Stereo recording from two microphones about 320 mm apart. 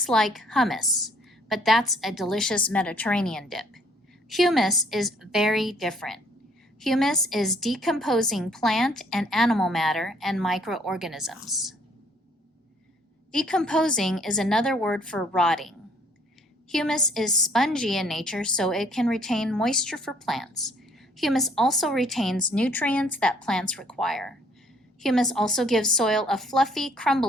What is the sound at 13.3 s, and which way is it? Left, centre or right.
A woman's voice, centre.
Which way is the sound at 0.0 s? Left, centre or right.
Centre.